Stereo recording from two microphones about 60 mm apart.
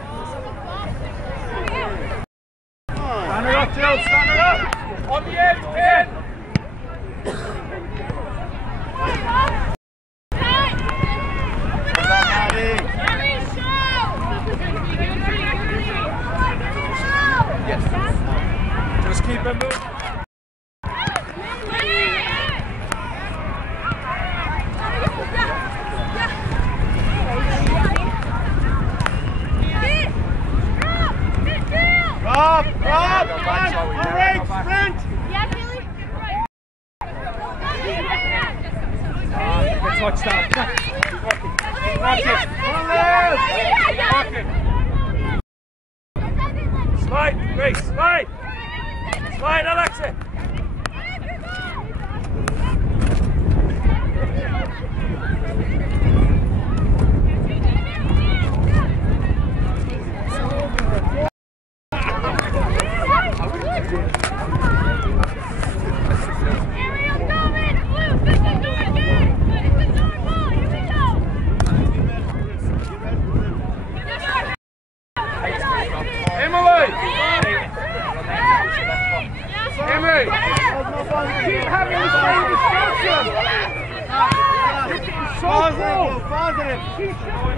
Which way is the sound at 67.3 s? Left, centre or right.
Right.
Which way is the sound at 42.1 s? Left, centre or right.
Left.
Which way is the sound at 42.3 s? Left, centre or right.
Right.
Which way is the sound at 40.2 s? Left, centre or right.
Left.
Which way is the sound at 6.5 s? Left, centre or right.
Left.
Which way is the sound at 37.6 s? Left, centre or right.
Left.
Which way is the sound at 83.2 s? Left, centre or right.
Left.